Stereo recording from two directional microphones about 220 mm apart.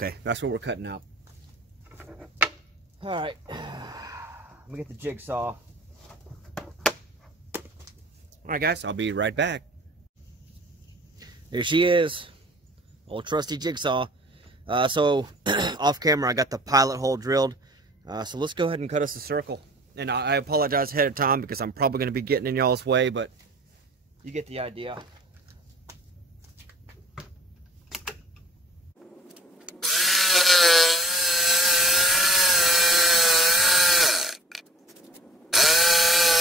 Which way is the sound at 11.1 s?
20° right (ahead or behind).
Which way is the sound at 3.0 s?
25° right (ahead or behind).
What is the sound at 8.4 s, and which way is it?
Speech, 40° right (ahead or behind).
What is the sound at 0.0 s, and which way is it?
Speech, 50° right (ahead or behind).